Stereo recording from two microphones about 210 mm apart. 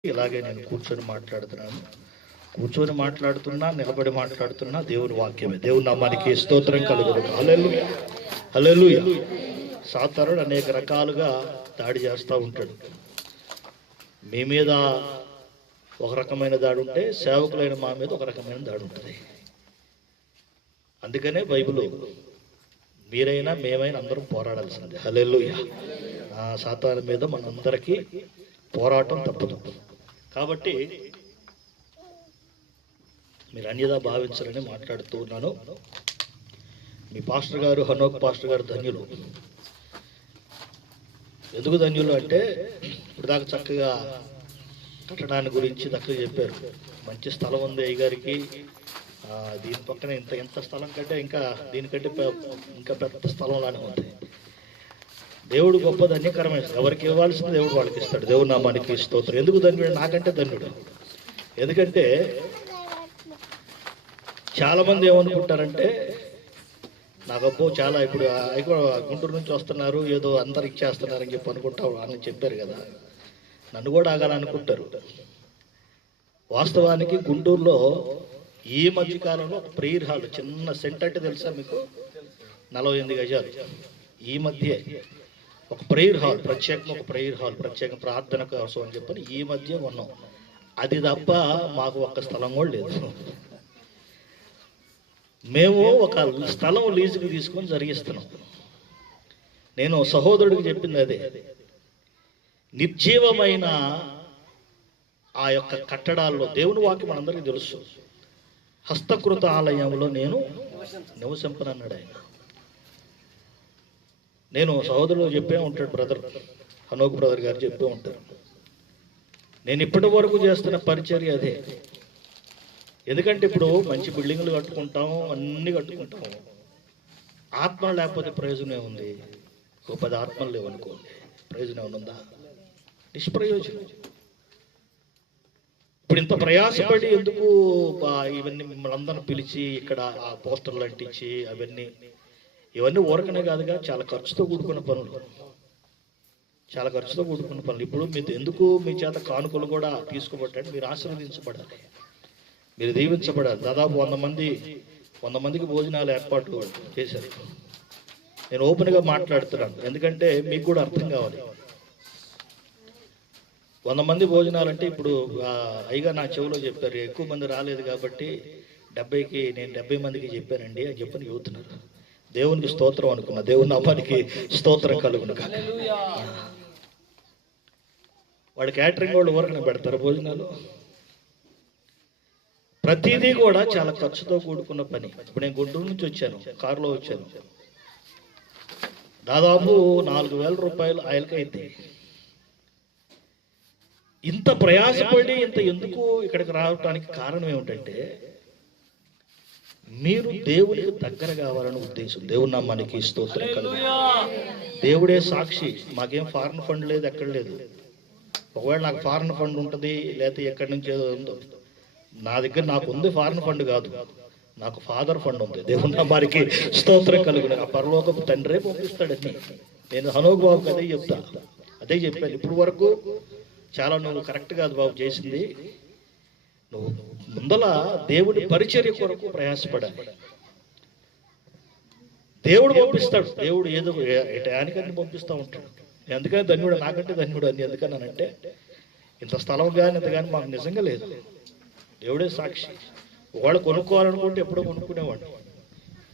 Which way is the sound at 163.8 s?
50° right (ahead or behind).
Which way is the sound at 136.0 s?
50° right (ahead or behind).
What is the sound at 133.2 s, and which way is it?
Speech, 50° right (ahead or behind).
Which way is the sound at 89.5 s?
50° right (ahead or behind).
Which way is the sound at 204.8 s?
50° right (ahead or behind).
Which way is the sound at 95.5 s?
55° right (ahead or behind).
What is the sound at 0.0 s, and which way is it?
A man's voice, 45° right (ahead or behind).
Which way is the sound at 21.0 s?
50° right (ahead or behind).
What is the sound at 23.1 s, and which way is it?
A man's voice, 50° right (ahead or behind).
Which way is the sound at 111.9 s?
50° right (ahead or behind).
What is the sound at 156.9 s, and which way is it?
Speech, 50° right (ahead or behind).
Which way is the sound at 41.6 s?
50° right (ahead or behind).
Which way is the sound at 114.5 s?
55° right (ahead or behind).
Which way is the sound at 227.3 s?
50° right (ahead or behind).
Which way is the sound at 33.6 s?
50° right (ahead or behind).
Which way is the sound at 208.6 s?
50° right (ahead or behind).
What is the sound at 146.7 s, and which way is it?
A man's voice, 50° right (ahead or behind).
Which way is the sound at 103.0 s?
50° right (ahead or behind).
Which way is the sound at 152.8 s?
50° right (ahead or behind).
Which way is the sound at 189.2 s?
55° right (ahead or behind).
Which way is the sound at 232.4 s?
50° right (ahead or behind).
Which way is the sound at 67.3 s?
50° right (ahead or behind).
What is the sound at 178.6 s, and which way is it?
A man's voice, 50° right (ahead or behind).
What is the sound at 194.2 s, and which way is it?
A man's voice, 55° right (ahead or behind).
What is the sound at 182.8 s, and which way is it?
A man's voice, 50° right (ahead or behind).